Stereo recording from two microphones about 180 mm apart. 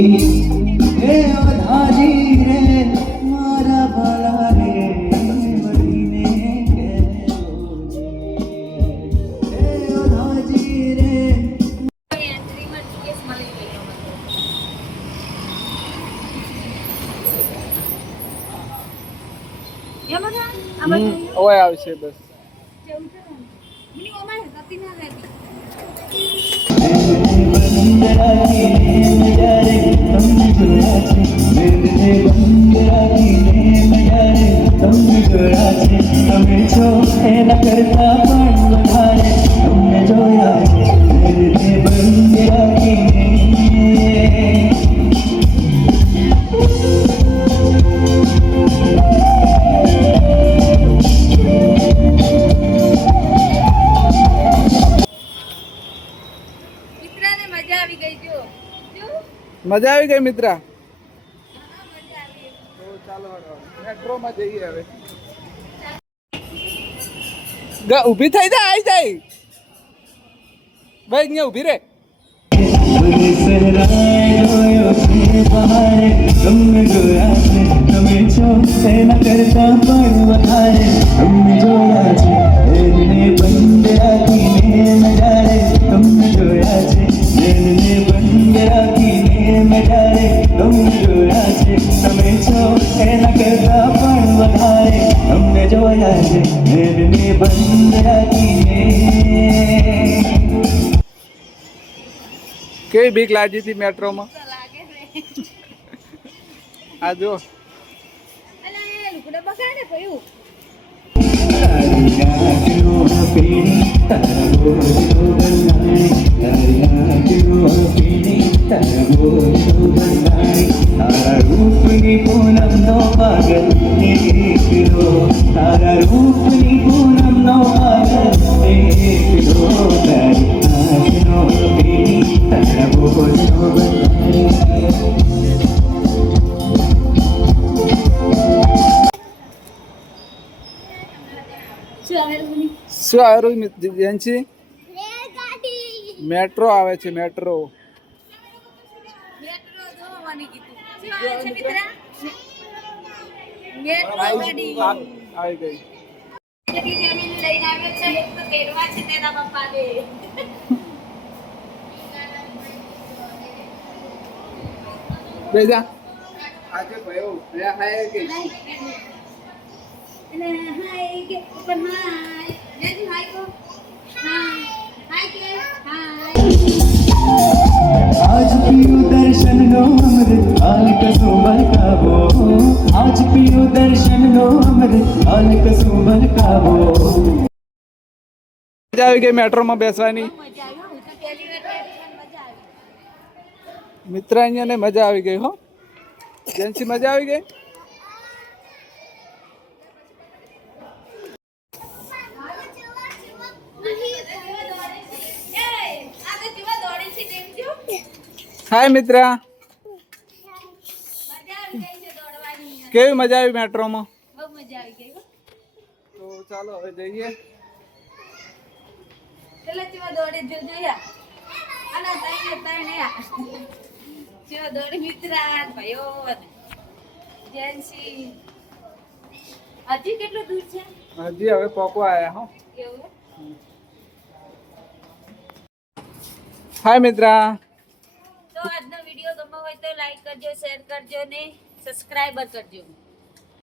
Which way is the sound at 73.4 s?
5° right (ahead or behind).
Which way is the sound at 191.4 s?
60° right (ahead or behind).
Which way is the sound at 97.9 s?
10° left (ahead or behind).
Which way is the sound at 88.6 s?
5° left (ahead or behind).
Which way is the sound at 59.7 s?
10° left (ahead or behind).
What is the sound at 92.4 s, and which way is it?
Music, 5° right (ahead or behind).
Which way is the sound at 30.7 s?
10° left (ahead or behind).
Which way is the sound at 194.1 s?
10° left (ahead or behind).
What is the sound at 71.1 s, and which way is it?
Speech, centre (ahead or behind).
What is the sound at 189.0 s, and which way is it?
Music, 10° left (ahead or behind).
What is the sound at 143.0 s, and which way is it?
Speech, 5° right (ahead or behind).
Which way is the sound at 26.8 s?
10° left (ahead or behind).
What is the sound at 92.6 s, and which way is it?
Music, 10° left (ahead or behind).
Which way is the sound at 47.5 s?
10° right (ahead or behind).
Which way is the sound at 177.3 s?
15° left (ahead or behind).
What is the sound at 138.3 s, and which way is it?
Organ, 15° left (ahead or behind).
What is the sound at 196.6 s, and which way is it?
Music, 10° left (ahead or behind).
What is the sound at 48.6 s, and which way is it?
Music, 5° left (ahead or behind).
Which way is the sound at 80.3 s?
10° left (ahead or behind).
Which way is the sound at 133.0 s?
15° left (ahead or behind).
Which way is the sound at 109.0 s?
45° left (ahead or behind).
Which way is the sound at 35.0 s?
10° left (ahead or behind).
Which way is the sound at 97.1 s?
5° right (ahead or behind).